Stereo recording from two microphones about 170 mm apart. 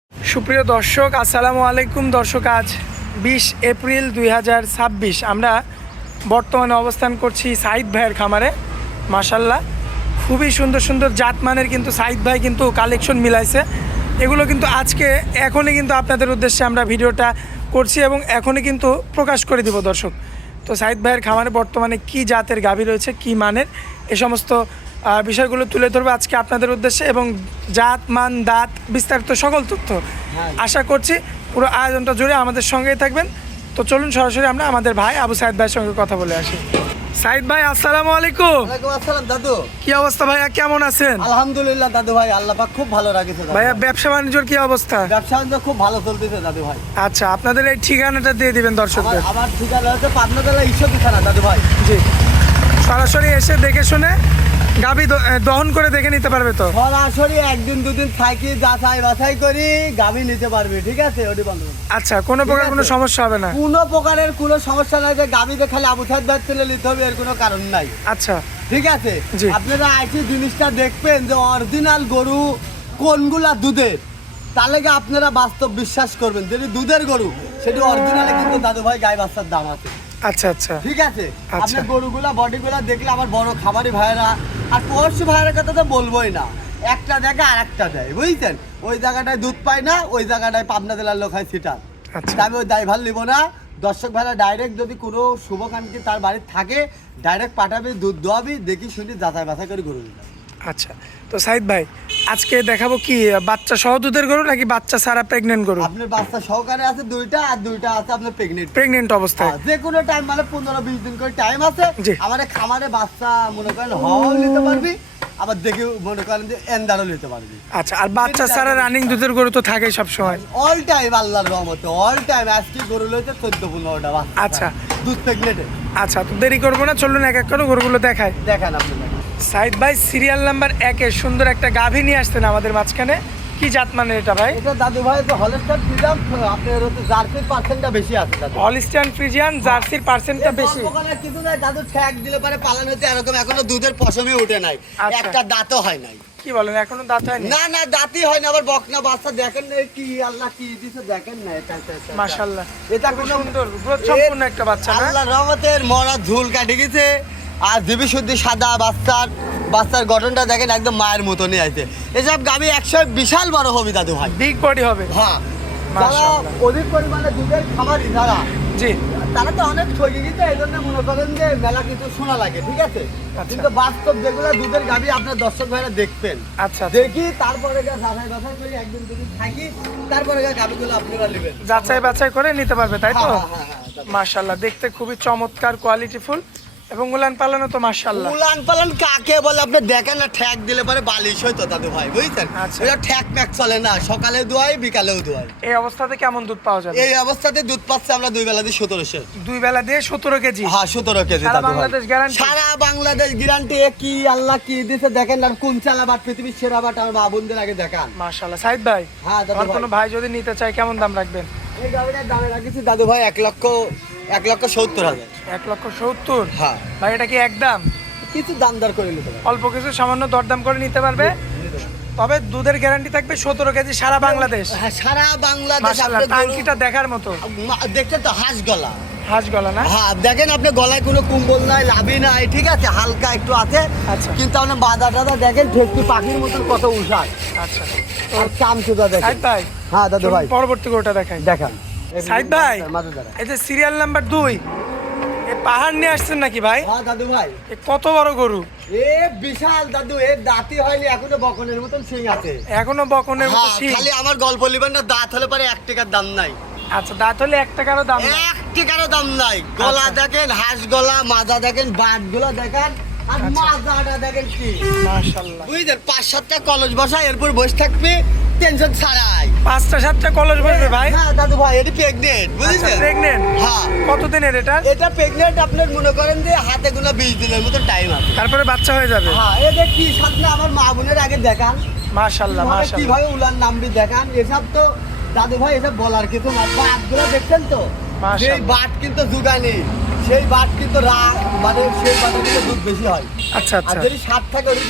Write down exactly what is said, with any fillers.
সুপ্রিয় দর্শক, আসসালামু আলাইকুম। দর্শক, আজ বিশ এপ্রিল দুই হাজার ছাব্বিশ। আমরা বর্তমানে অবস্থান করছি সাইদ ভাইয়ের খামারে। মাশাল্লাহ, খুবই সুন্দর সুন্দর জাতমানের কিন্তু সাইদ ভাই কিন্তু কালেকশন মিলাইছে। এগুলো কিন্তু আজকে এখনই কিন্তু আপনাদের উদ্দেশ্যে আমরা ভিডিওটা করছি এবং এখনই কিন্তু প্রকাশ করে দিব দর্শক। তো সাইদ ভাইয়ের খামারে বর্তমানে কি জাতের গাভী রয়েছে, কি মানের, এ সমস্ত বিষয়গুলো তুলে ধরবো আজকে আপনাদের উদ্দেশ্যে এবং জাত, মান, দাঁত, বিস্তারিত সকল তথ্য আশা করছি পুরো আয়োজনটা জুড়ে আমাদের সঙ্গেই থাকবেন। তো চলুন সরাসরি আমরা আমাদের ভাই আবু সাইদ ভাইয়ের সঙ্গে কথা বলে আসি। সাইদ ভাই, আসসালামু আলাইকুম। ওয়ালাইকুম আসসালাম দাদু। কি অবস্থা ভাইয়া, কেমন আছেন? আলহামদুলিল্লাহ দাদু ভাই, আল্লাহ পাক খুব ভালো রাখেছে ভাইয়া। ব্যবসা বাণিজ্যের কি অবস্থা? ব্যবসা বাণিজ্য খুব ভালো চলতেছে দাদু ভাই। আচ্ছা, আপনাদের এই ঠিকানাটা দিয়ে দিবেন দর্শকদের। আমার ঠিকানা হচ্ছে পাবনা জেলা ঈশ্বরদী থানা দাদু ভাই। জি, সরাসরি এসে দেখে শুনে গাভী দহন করে দেখে নিতে পারবে। তো সরাসরি একদিন দুদিন থাকি যাচাই বাছাই করি গাভী নিতে পারবে, ঠিক আছে? আচ্ছা, কোনো প্রকার কোনো সমস্যা হবে না? কোনো প্রকারের কোনো সমস্যা নাই যে গাভীতে খালি আবু সাইদ ভাই চলে নিতে হবে, এর কোনো কারণ নাই। আচ্ছা, ঠিক আছে। আপনারা আইসি জিনিসটা দেখবেন যে অরিজিনাল গরু কোনগুলা দুধের, তাহলে আপনারা বাস্তব বিশ্বাস করবেন। যদি দুধের গরু সেটি অরিজিনালে কিন্তু দাদু ভাই গায়ে বাচ্চার দাম আছে। আচ্ছা আচ্ছা, ঠিক আছে। আপনার গরুগুলা বডিগুলা দেখলে আমার বড় খামারি ভাইরা আর পশু ভাইয়ের কথা তো বলবোই না, একটা দেখে আর একটা দেয়, বুঝছেন? ওই জায়গাটায় দুধ পায় না, ওই জায়গাটায় পাবনা জেলার লোক হয় সিটার। আমি ওই ড্রাইভার নিব না। দর্শক ভাইরা ডাইরেক্ট যদি কোনো শুভকাঙ্ক্ষী তার বাড়ির থাকে ডাইরেক্ট পাঠাবি, দুধ দোয়াবি, দেখি শুনি যাচাই বাছাই করে গরু দিলাম। আচ্ছা, তো সাইদ ভাই আজকে দেখাবো কি বাচ্চা সহ দুধের গরু নাকি বাচ্চা ছাড়া প্রেগনেন্ট গরু? আপনার বাচ্চা সহকারে আছে দুইটা আর দুইটা আছে আপনার প্রেগনেন্ট প্রেগনেন্ট অবস্থায়। যে কোনো টাইম মানে পনেরো বিশ দিন করে টাইম আছে। আমাদের খামারে বাচ্চা মনে করেন হওয়াও নিতে পারবি, আবার দেখে মনে করেন যে এন্দারও নিতে পারবি। আচ্ছা, আর বাচ্চা ছাড়া রানিং দুধের গরু তো থাকেই সব সময় অল টাইম, আল্লাহর রহমতে অল টাইম। আজকে গরু লইতে চোদ্দ পনেরোটা বাচ্চা। আচ্ছা, দুধ প্রেগনেন্ট। আচ্ছা, তো দেরি করবো না, চলুন এক এক করে গরুগুলো দেখায়। দেখান আপনি সাইদ ভাই। সিরিয়াল নাম্বার একে সুন্দর একটা গাভী নিয়ে আসতেন আমাদের মাঝখানে, কি জাত মানে এটা ভাই? এটা দাদু ভাই তো হলস্টাইন ফ্রিজিয়ান, আপনার হচ্ছে জার্সির পার্সেন্টটা বেশি আছে দাদু। হলস্টাইন ফ্রিজিয়ান জার্সির পার্সেন্টটা বেশি। ওখানে কিছু না দাদু, ঠ্যাক দিলে পরে পালন হতে এরকম এখনো দুধের পশমই উঠে নাই, একটা দাঁতও হয় নাই। কি বলেন, এখনো দাঁত হয় না? না, দাঁতই হয় না। আবার বকনা বাচ্চা দেখেন না, কি আল্লাহ কি দিয়েছে দেখেন না। এটা মাশাআল্লাহ, এটা খুব সুন্দর গ্রোথ সম্পূর্ণ একটা বাচ্চা না? আল্লাহর রহমতের মরা ঝুল কাটে গেছে আর দিবি শুদ্ধি সাদা বাচ্চার বাচ্চার গঠনটা দেখেন একদম মায়ের মতনই আছে। এসব গাভী একশো বিশাল বড় হবে দাদু ভাই, বিগ বডি হবে। হ্যাঁ, যারা অধিক পরিমাণে দুধের খামারি যারা, জি, তারা তো অনেক ঠকে গেছে, এই জন্য মনে করেন যে মেলা কিছু শোনা লাগে, ঠিক আছে? কিন্তু বাস্তব যেগুলো দুধের গাভী আপনার দর্শক ভাইরা দেখবেন। আচ্ছা, দেখি তারপরে যাচাই বাছাই করে একদিন দুদিন থাকি তারপরে গাভীগুলো আপনারা নেবেন, যাচাই বাছাই করে নিতে পারবে, তাই তো? মাশাআল্লাহ, দেখতে খুবই চমৎকার, কোয়ালিটিফুল এবং উলান পালানো তো মাশাআল্লাহ। উলান পালন কাকে বলে আপনি দেখেন না, ঠ্যাক দিলে পরে বালিশ হয় তো দাদু ভাই, বুঝছেন? এটা ঠ্যাক প্যাক চলে না, সকালে দোয়াই বিকালেও দোয়াই। এই অবস্থাতে কেমন দুধ পাওয়া যাবে? এই অবস্থাতে দুধ পাচ্ছে আমরা দুই বেলা দিয়ে সতেরোশো। দুই বেলা দিয়ে সতেরো কেজি? হ্যাঁ, সতেরো কেজি দাদু ভাই। বাংলাদেশ গ্যারান্টি? সারা বাংলাদেশ গ্যারান্টি। কি আল্লাহ কি দিয়েছে দেখেন না, কোন চালা বাট পৃথিবীর সেরা বাট আমার মা বোনদের আগে দেখান। মাশাআল্লাহ। সাইদ ভাই, হ্যাঁ দাদু ভাই, কোনো ভাই যদি নিতে চায় কেমন দাম রাখবেন? এই গাভীটার দামে রাখছি দাদু ভাই এক লক্ষ এক লক্ষ সত্তর হাজার। এক লক্ষ সত্তর? হ্যাঁ ভাই। এটা কি একদম? কিছু দাম দর করে নিতে পারবে, অল্প কিছু সামান্য দরদাম করে নিতে পারবে, তবে দুধের গ্যারান্টি থাকবে সতেরো কেজি সারা বাংলাদেশ। হ্যাঁ, সারা বাংলাদেশ। টাঙ্কিটা দেখার মতো, দেখতে তো হাঁস গলা, হাঁস গলা না? হ্যাঁ, দেখেন আপনি গলায় কোনো কুম্বল নাই, লাভি নাই, ঠিক আছে? হালকা একটু আছে। আচ্ছা, কিন্তু আপনি বাদা টাদা দেখেন ঠেকটি পাখির মতন কত উষার। আচ্ছা, আর চামচুদা দেখেন ভাই। হ্যাঁ দাদু ভাই, পরবর্তী গরুটা দেখাই। দেখান সাইদ ভাই। এই যে সিরিয়াল নাম্বার দুই, এ পাহাড় নিয়ে আসছেন নাকি ভাই? হ্যাঁ দাদু ভাই। এ কত বড় গরু? এ বিশাল দাদু, এর দাঁতই হয়নি এখনো, বকনের মতন সিং আছে এখনো, বকনের মতো সিং। খালি আমার গল্প লিবেন না, দাঁত হলে পরে এক টাকার দাম নাই। আচ্ছা, দাঁত হলে এক টাকারও দাম নাই? এক টাকারও দাম নাই। গলা দেখেন হাঁস গলা, মাজা দেখেন, বাট গুলো দেখেন, আর মাজাটা দেখেন কি মাশাআল্লাহ, বুঝলেন? পাঁচ সাতটা কলস বসা, এরপর বসে থাকবে টেনশন ছাড়াই। পাঁচটা সাতটা কলস বসবে ভাই? হ্যাঁ দাদু ভাই, এটা প্রেগনেন্ট, বুঝছেন? প্রেগনেন্ট? হ্যাঁ। কতদিনের এটা? এটা প্রেগনেন্ট আপনার মনে করেন যে হাতে গোনা বিশ দিনের মতো টাইম আছে, তারপরে বাচ্চা হয়ে যাবে। হ্যাঁ, এটা কি সাথে আমার মা বোনের আগে দেখান। মাশাআল্লাহ মাশাআল্লাহ, কিভাবে উলান নামবি দেখান। এসব তো দাদু ভাই এসব বলার কিছু না। বাটগুলো দেখছেন তো, সেই বাট কিন্তু জুগানি, সেই বাট কিন্তু মানে সেই বাটে দুধ বেশি হয়। আচ্ছা আচ্ছা, যদি সাত থাকে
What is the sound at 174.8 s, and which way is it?
Speech, 5° right (ahead or behind).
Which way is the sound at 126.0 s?
10° left (ahead or behind).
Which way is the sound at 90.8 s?
30° left (ahead or behind).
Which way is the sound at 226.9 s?
5° left (ahead or behind).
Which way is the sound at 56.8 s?
40° left (ahead or behind).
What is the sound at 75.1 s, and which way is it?
Speech, 35° left (ahead or behind).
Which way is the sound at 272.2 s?
45° left (ahead or behind).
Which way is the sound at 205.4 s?
75° left (ahead or behind).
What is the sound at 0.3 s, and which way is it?
Speech, 5° left (ahead or behind).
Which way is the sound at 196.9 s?
55° left (ahead or behind).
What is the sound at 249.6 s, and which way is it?
A man's voice, 85° left.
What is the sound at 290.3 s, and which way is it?
Speech, 40° left (ahead or behind).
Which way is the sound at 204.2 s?
35° left (ahead or behind).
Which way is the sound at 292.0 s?
70° left (ahead or behind).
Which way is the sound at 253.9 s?
65° left (ahead or behind).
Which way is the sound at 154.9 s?
50° left (ahead or behind).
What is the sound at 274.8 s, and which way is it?
Speech, 40° left (ahead or behind).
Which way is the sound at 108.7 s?
10° left (ahead or behind).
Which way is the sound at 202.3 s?
45° left (ahead or behind).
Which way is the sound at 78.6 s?
40° left (ahead or behind).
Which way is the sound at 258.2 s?
40° left (ahead or behind).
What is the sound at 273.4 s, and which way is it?
Music, 50° left (ahead or behind).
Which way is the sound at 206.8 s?
65° left (ahead or behind).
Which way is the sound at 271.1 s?
70° left (ahead or behind).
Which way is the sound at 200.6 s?
35° left (ahead or behind).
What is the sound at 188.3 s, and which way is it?
Speech, 45° left (ahead or behind).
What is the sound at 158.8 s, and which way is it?
Speech, centre (ahead or behind).